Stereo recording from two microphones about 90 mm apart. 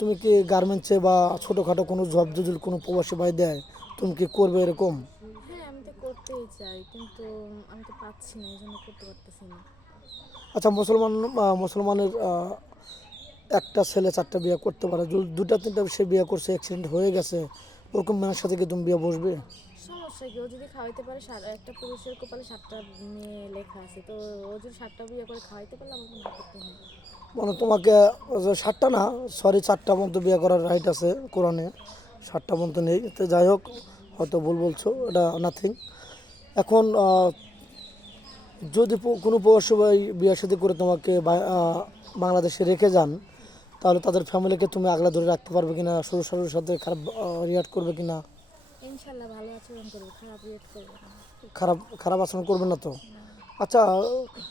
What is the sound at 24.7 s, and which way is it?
Speech, 50° left (ahead or behind).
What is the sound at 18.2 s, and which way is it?
Speech, 45° left (ahead or behind).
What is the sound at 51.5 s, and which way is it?
Speech, 45° left (ahead or behind).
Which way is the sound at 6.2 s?
45° left (ahead or behind).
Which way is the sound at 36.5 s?
55° left (ahead or behind).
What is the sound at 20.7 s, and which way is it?
Speech, 55° left (ahead or behind).